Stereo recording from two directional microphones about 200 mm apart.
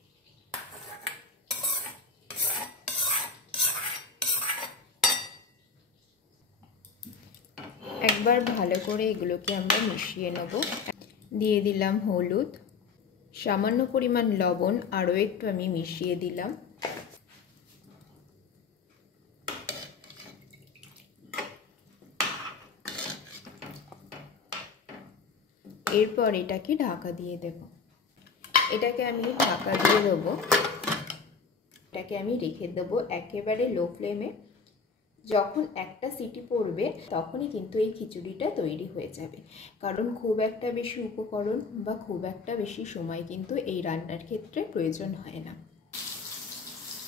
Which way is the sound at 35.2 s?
30° left (ahead or behind).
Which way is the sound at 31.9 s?
30° left (ahead or behind).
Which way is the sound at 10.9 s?
50° left (ahead or behind).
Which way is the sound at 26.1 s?
45° left (ahead or behind).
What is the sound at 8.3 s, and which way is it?
Speech, 45° left (ahead or behind).